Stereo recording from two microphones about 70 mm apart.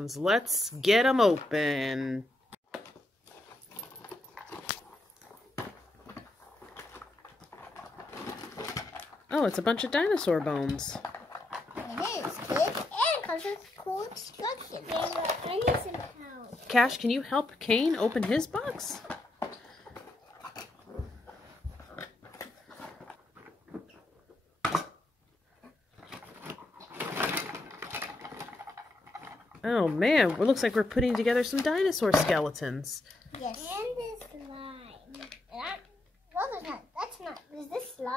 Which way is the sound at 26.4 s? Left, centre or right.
Right.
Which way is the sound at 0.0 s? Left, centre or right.
Centre.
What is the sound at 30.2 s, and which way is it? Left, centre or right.
Speech, centre.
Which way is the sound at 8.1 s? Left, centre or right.
Left.